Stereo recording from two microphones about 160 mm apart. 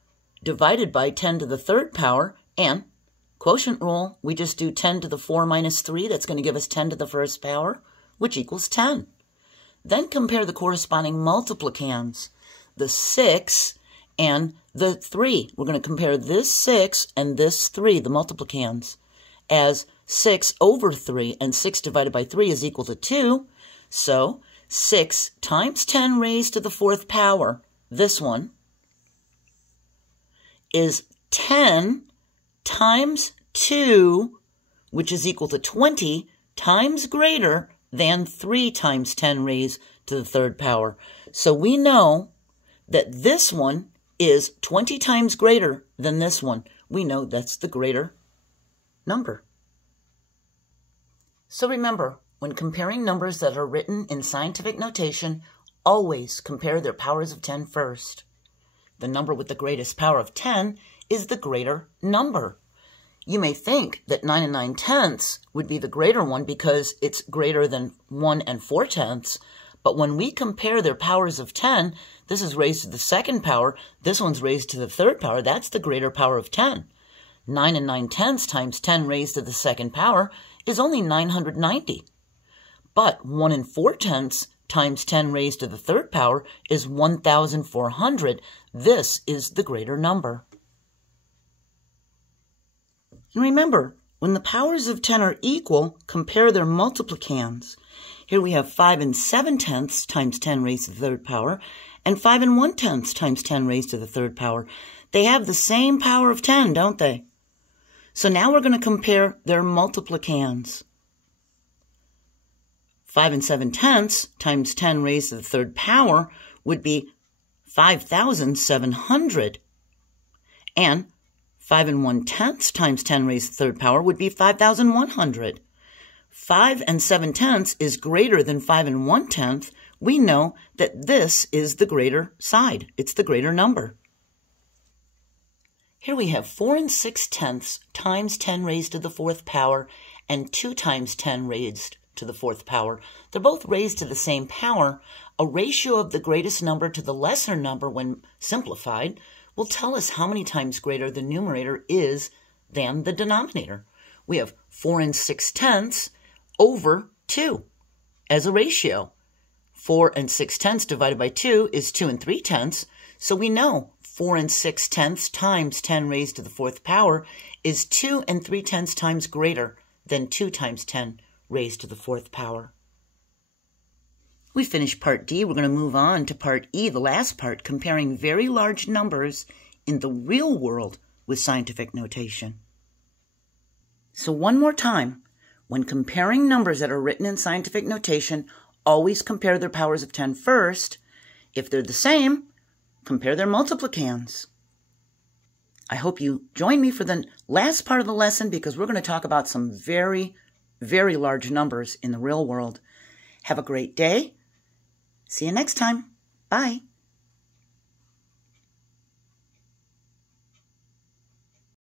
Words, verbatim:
divided by ten to the third power, and quotient rule, we just do ten to the four minus three. That's going to give us ten to the first power, which equals ten. Then compare the corresponding multiplicands, the six and the three. We're going to compare this six and this three, the multiplicands, as six over three, and six divided by three is equal to two. So six times ten raised to the fourth power, this one, is ten times two, which is equal to twenty, times greater than three times ten raised to the third power. So we know that this one is twenty times greater than this one. We know that's the greater number. So remember, when comparing numbers that are written in scientific notation, always compare their powers of ten first. The number with the greatest power of ten is the greater number. You may think that nine and nine tenths would be the greater one because it's greater than one and four tenths, but when we compare their powers of ten, this is raised to the second power, this one's raised to the third power, that's the greater power of ten. nine and nine tenths times ten raised to the second power is only nine hundred ninety. But one and four tenths times ten raised to the third power is one thousand four hundred. This is the greater number. And remember, when the powers of ten are equal, compare their multiplicands. Here we have five and seven tenths times ten raised to the third power, and five and one tenths times ten raised to the third power. They have the same power of ten, don't they? So now we're going to compare their multiplicands. five and seven tenths times ten raised to the third power would be five thousand seven hundred. And five and one tenths times ten raised to the third power would be five thousand one hundred. five and seven tenths is greater than five and one tenth. We know that this is the greater side. It's the greater number. Here we have four and six tenths times ten raised to the fourth power and two times ten raised to the fourth power. They're both raised to the same power. A ratio of the greatest number to the lesser number when simplified will tell us how many times greater the numerator is than the denominator. We have four and six tenths over two as a ratio. four and six tenths divided by two is two and three tenths. So we know four and six tenths times ten raised to the fourth power is two and three tenths times greater than two times ten raised to the fourth power. We finished part D. We're going to move on to part E, the last part, comparing very large numbers in the real world with scientific notation. So one more time, when comparing numbers that are written in scientific notation, always compare their powers of ten first. If they're the same, compare their multiplicands. I hope you join me for the last part of the lesson because we're going to talk about some very, very large numbers in the real world. Have a great day. See you next time. Bye.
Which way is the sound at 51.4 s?
25° left (ahead or behind).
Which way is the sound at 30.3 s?
35° left (ahead or behind).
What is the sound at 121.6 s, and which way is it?
Speech, 55° left (ahead or behind).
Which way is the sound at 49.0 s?
25° left (ahead or behind).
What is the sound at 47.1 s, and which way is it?
Speech, 40° left (ahead or behind).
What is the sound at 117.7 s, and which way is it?
Speech, 50° left (ahead or behind).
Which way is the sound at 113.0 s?
50° left (ahead or behind).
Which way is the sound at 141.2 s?
45° left (ahead or behind).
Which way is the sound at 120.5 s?
50° left (ahead or behind).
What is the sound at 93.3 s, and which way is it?
Speech, 35° left (ahead or behind).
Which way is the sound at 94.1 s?
35° left (ahead or behind).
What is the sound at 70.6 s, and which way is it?
Speech, 35° left (ahead or behind).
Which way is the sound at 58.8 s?
45° left (ahead or behind).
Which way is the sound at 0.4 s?
35° left (ahead or behind).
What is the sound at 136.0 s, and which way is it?
Speech, 45° left (ahead or behind).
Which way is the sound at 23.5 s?
40° left (ahead or behind).